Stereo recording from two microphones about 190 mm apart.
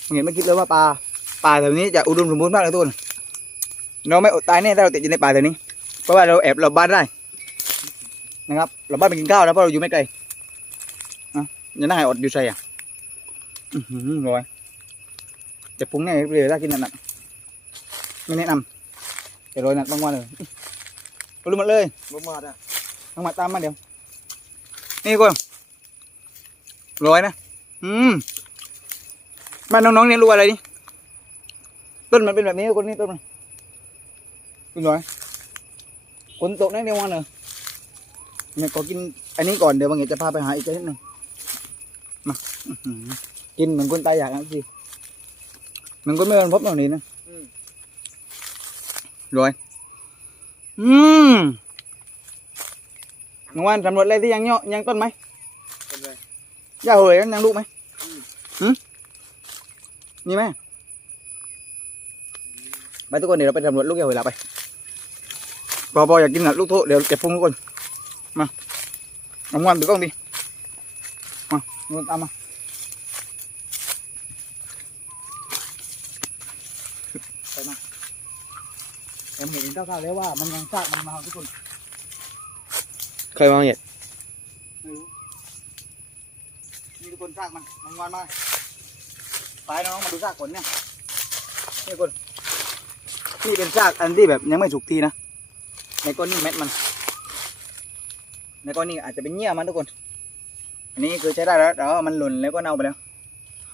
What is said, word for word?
เห็นไม่คิดเลยว่าปลาปลาแถวนี้จะอุดมสมบูรณ์มากเลยทุกคนเราไม่อดตายแน่ถ้าเราติดอยู่ในป่าแถวนี้เพราะว่าเราแอบหลบบ้านได้นะครับหลบบ้านไปกินข้าวนะเพราะเราอยู่ไม่ไกลอ่ะยังนั่งให้อดอยู่ใส่อ่ะอือหือรอยจะปรุงแน่เลยถ้ากินหนักๆไม่แนะนำแต่รอยหนักบางวันเลยรู้หมดเลยรู้หมดอ่ะต้องมาตามมาเดี๋ยวนี่กูรอยนะอืมบ้านน้องๆเนี่ยรู้อะไรนี่ต้นมันเป็นแบบนี้คนนี้ต้นมันคุณรอยคนโตนั่นเดียววันเลยเนี่ยขอกินอันนี้ก่อนเดี๋ยวบางอย่างจะพาไปหาอีกนิดนึงมากินเหมือนคนตายอยากนะพี่เหมือนคนไม่เคยพบตรงนี้นะรวยอืมเมื่อวานสำรวจอะไรที่ยังเนาะยังต้นไหมย่าเหยยังลูกไหมอืมนี่ไหมไปทุกคนเดี๋ยวเราไปสำรวจลูกย่าเหยละไปพอพออยากกินลูกโถเดี๋ยวเก็บพุงทุกคนมาน้องวันถือกล้องดิมาเงินตามมาไปมาผมเห็นเจ้าข้าวแล้วว่ามันยังซากมันมาทุกคนเคยมองเห็นนี่ทุกคนซากมันน้องวันมาไปน้องมาดูซากขนเนี่ยนี่คนนี่เป็นซากอันที่แบบยังไม่สุกทีนะในก้อนนี่เม็ดมันในก้อนนี้อาจจะเป็นเงี้ยมันทุกคนอันนี้คือใช้ได้แล้วแต่ว่ามันหล่นแล้วก็เน่าไปแล้ว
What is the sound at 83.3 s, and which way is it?
Speech, 35° right (ahead or behind).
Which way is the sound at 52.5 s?
15° right (ahead or behind).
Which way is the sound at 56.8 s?
15° right (ahead or behind).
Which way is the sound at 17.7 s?
20° right (ahead or behind).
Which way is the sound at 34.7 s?
15° right (ahead or behind).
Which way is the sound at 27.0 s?
Centre (ahead or behind).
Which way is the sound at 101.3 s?
5° left (ahead or behind).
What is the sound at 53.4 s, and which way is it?
Speech, 5° right (ahead or behind).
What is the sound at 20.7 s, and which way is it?
Keys jangling, 10° right (ahead or behind).